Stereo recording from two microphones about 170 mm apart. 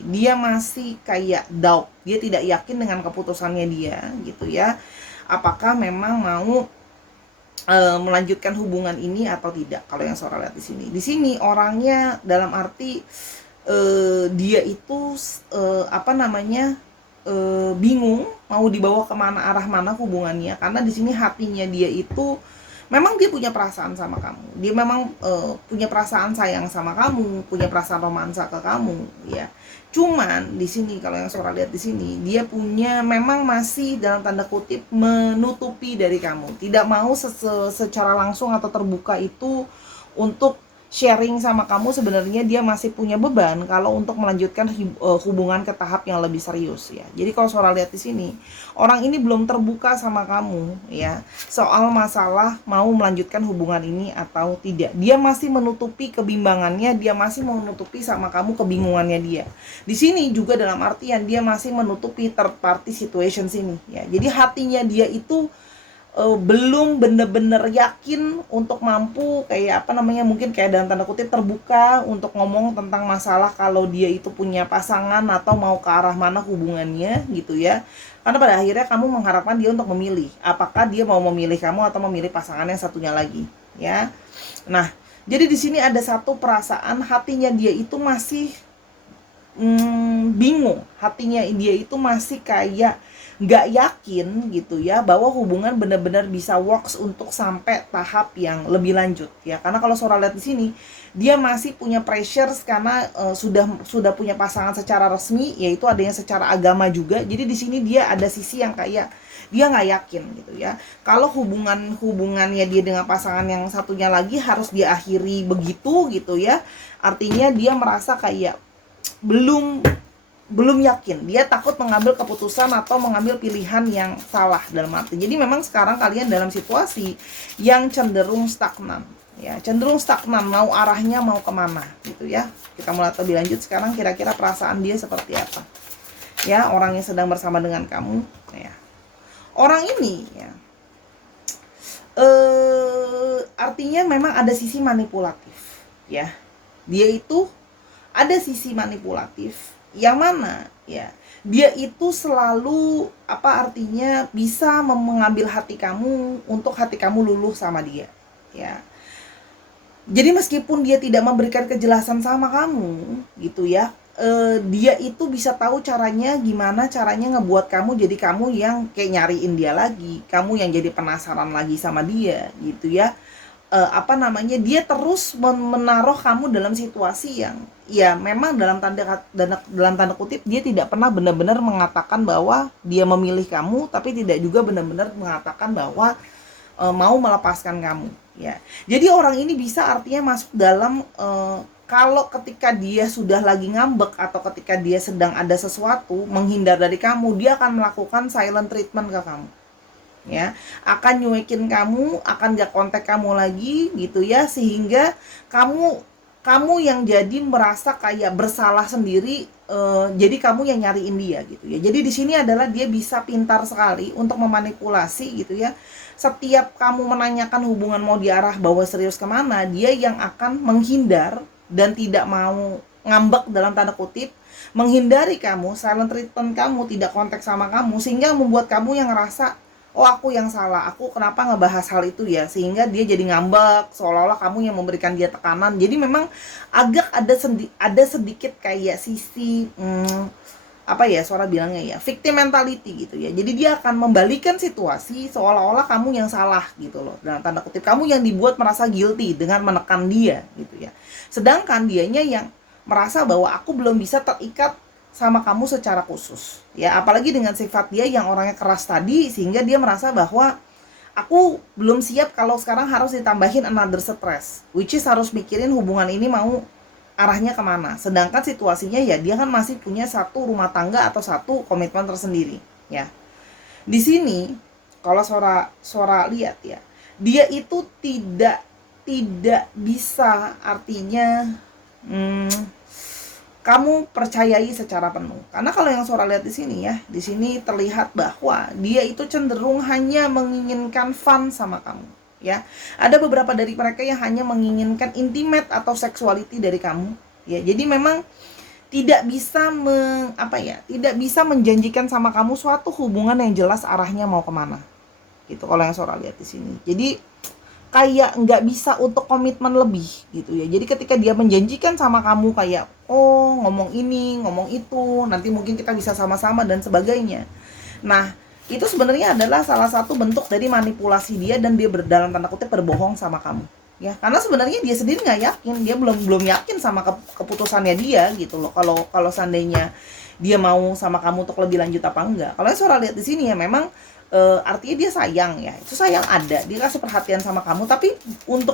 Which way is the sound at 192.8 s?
65° left (ahead or behind).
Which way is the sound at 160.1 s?
60° left (ahead or behind).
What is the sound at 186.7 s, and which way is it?
Speech, 60° left (ahead or behind).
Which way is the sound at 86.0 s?
60° left (ahead or behind).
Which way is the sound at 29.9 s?
65° left (ahead or behind).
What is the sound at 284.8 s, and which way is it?
A woman's voice, 55° left (ahead or behind).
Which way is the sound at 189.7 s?
50° left (ahead or behind).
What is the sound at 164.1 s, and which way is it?
Speech, 65° left (ahead or behind).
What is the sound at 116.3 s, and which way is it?
Speech, 40° left (ahead or behind).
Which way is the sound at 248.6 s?
60° left (ahead or behind).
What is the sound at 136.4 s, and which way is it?
Speech, 60° left (ahead or behind).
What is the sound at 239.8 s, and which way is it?
Speech, 60° left (ahead or behind).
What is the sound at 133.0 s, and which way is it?
Speech, 55° left (ahead or behind).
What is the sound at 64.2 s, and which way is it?
Speech, 60° left (ahead or behind).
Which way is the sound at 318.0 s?
60° left (ahead or behind).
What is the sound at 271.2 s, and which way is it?
A woman's voice, 60° left (ahead or behind).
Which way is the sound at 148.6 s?
60° left (ahead or behind).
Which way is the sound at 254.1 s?
45° left (ahead or behind).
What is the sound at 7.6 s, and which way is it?
A woman's voice, 55° left (ahead or behind).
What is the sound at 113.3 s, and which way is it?
Speech, 60° left (ahead or behind).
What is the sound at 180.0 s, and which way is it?
Speech, 40° left (ahead or behind).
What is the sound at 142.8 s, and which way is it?
A woman's voice, 60° left (ahead or behind).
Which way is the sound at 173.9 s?
60° left (ahead or behind).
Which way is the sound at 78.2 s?
55° left (ahead or behind).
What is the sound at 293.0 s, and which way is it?
A woman's voice, 55° left (ahead or behind).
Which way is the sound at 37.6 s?
35° left (ahead or behind).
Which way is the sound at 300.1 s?
55° left (ahead or behind).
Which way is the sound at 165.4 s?
55° left (ahead or behind).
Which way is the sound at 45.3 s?
40° left (ahead or behind).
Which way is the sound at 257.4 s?
65° left (ahead or behind).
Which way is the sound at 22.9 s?
60° left (ahead or behind).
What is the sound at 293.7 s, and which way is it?
A woman's voice, 65° left (ahead or behind).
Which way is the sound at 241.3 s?
60° left (ahead or behind).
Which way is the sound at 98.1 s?
50° left (ahead or behind).